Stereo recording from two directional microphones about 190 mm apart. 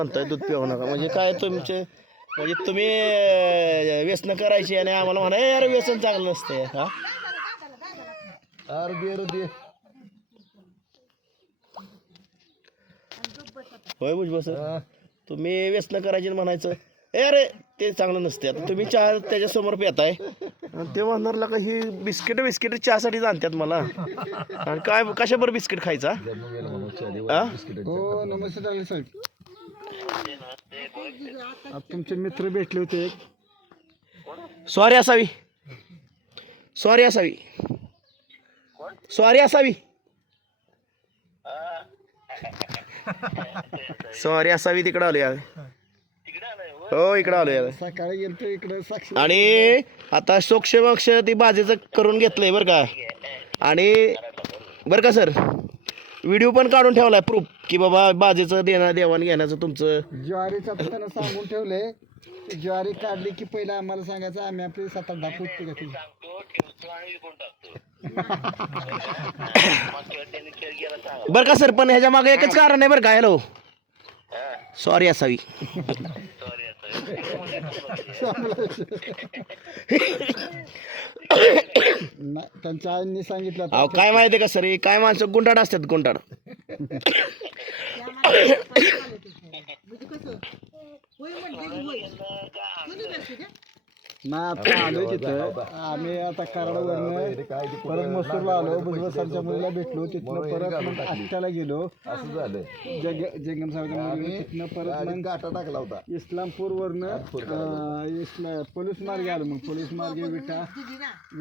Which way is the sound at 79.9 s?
5° right (ahead or behind).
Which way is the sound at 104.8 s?
20° right (ahead or behind).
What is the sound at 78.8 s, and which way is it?
A man's voice, 55° right (ahead or behind).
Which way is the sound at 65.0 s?
45° right (ahead or behind).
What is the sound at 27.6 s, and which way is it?
Speech, 60° right (ahead or behind).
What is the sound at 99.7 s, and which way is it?
Speech, 30° right (ahead or behind).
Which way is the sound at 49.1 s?
35° right (ahead or behind).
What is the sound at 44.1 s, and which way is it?
Speech, 15° right (ahead or behind).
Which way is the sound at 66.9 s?
50° right (ahead or behind).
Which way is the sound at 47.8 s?
65° right (ahead or behind).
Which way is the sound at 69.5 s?
10° right (ahead or behind).